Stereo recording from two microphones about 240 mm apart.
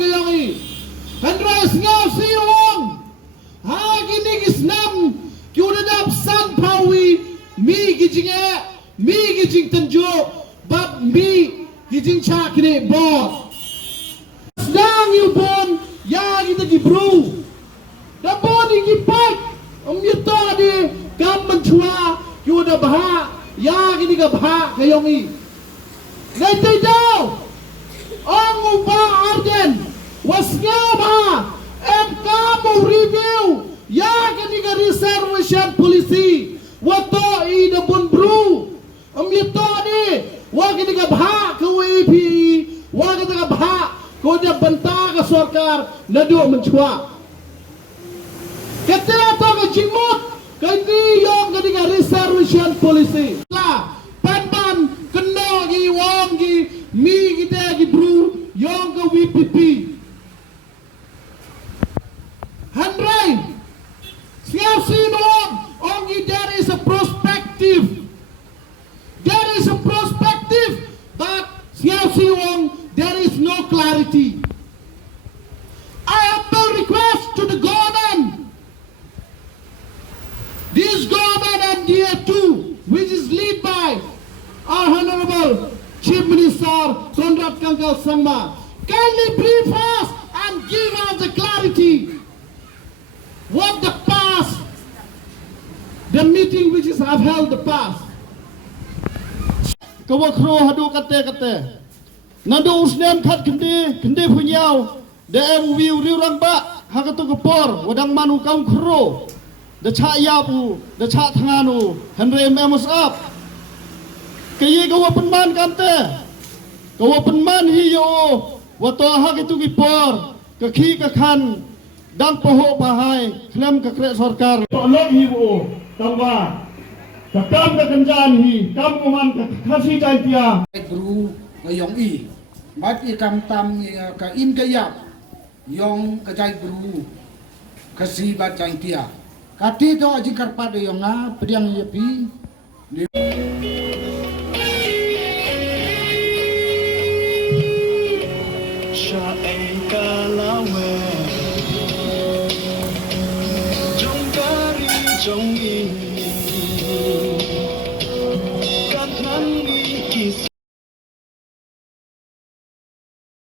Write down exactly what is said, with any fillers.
Andreas Ngasiong Haginig Islam Kyunadap San Pawi Mi Gijing E Mi Gijing Tanjo Bab Mi Gijing Chakine Boss Snang Yubon Yagita Gibru Daboni Gipak Om Yutadi Gamanchua Kyunabha Yagini Gabha Kayongi Nantay daw Ang Uba Arden Was nga ba M K mo review Yagini Ga reservation policy Wato ina bunbru Om Yutadi Wagini Gabha Kaw A P Wagini Gabha Konya banta ka sarkar Nado manchua Kaya ito ka chimot Kaya yung kaniga reservation policy La Panban Kanogi Wongi Mi kita gibru Yung ka W P P Handray Siya sino Ongi there is a prospective There is a prospective But siya sino there is no clarity I have no request to the government This government and year two which is led by our Honorable Chief Minister Conrad Kankal Sangma kindly brief us and give us the clarity what the past the meeting which is have held the past Kawakro hadu kate kate Nado usnem khat kende kende punyau the M V riurang ba hakatu kapor wadang manu kaum kro the cha yapu the cha thanganu henre memos up kaye kawapan man kante kawapan man hiyo wato hakitu kipor kakhi kakhan dang poho bahai klem kakre sarkar tolong hiwo tangwa kakam kakanjan hi kam kuman kakhasi jaitia guru ngayong i mat ikam tam ka in kaya yong kajai guru kasi ba jaitia kati to aji karpa de yonga priang yepi sha engkalawe jongkari jongi kan mangi kis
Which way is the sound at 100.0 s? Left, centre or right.
Right.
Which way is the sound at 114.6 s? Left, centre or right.
Right.